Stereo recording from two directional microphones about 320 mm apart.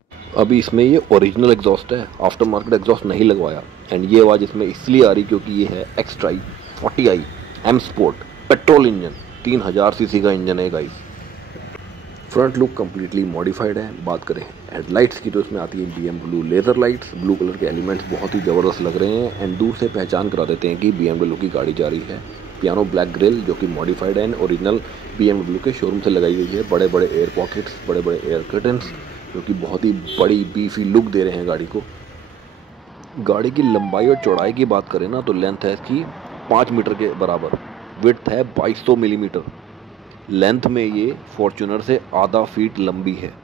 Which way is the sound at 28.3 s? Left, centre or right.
Centre.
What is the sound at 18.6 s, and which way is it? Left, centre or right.
A man's voice, centre.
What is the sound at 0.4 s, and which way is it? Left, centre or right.
A man's voice, centre.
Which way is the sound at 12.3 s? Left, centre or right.
Centre.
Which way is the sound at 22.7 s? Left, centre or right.
Centre.